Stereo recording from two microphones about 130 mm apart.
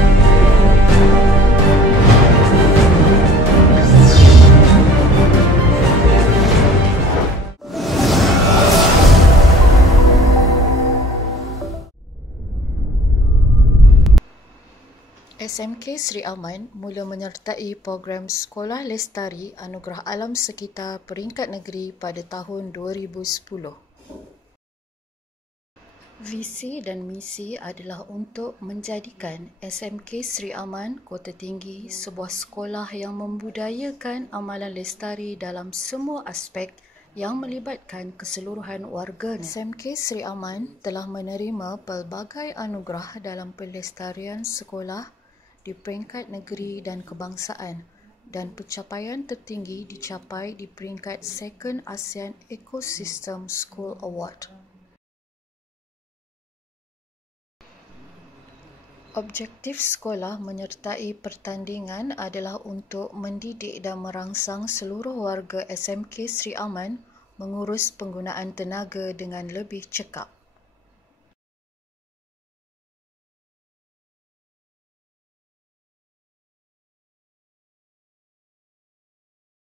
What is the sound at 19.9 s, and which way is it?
A woman's voice, 30° left (ahead or behind).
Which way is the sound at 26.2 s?
10° left (ahead or behind).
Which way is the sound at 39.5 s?
25° left (ahead or behind).